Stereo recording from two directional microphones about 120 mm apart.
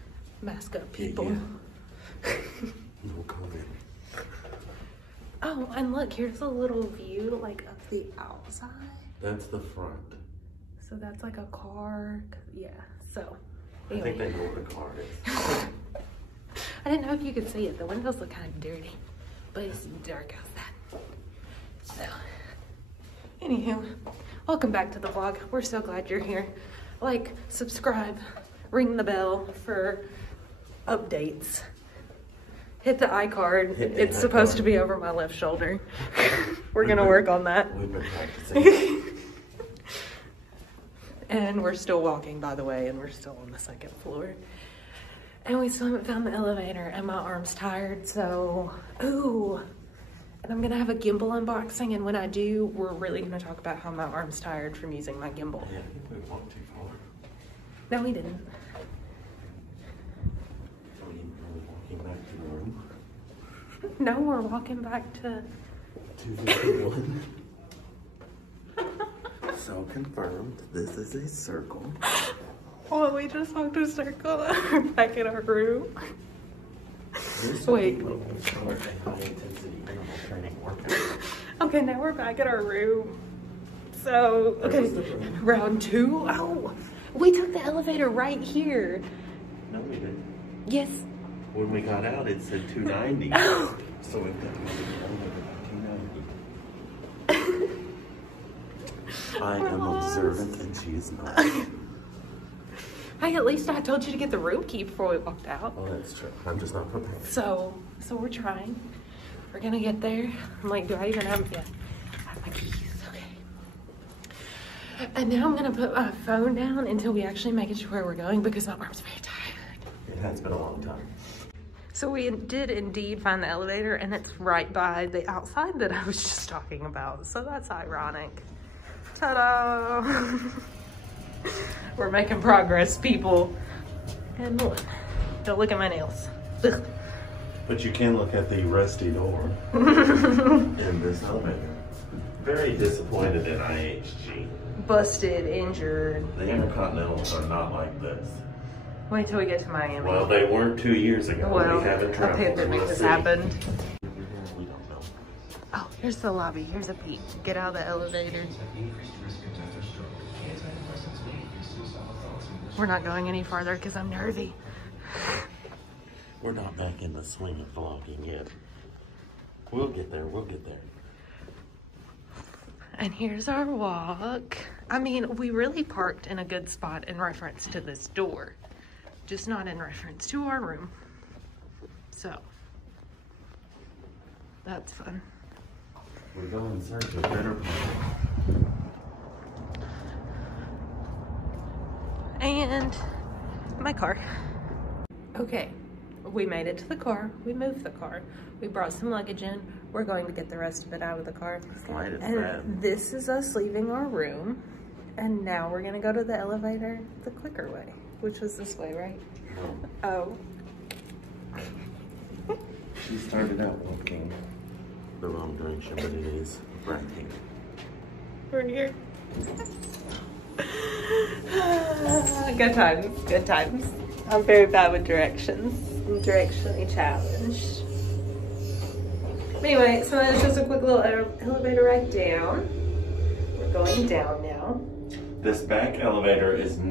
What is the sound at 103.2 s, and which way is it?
A woman's voice, 10° left (ahead or behind).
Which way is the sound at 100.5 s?
25° left (ahead or behind).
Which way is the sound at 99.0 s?
5° left (ahead or behind).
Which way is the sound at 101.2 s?
Centre (ahead or behind).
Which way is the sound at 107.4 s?
5° right (ahead or behind).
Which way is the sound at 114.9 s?
Centre (ahead or behind).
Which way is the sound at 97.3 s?
5° left (ahead or behind).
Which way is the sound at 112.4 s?
10° left (ahead or behind).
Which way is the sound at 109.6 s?
5° left (ahead or behind).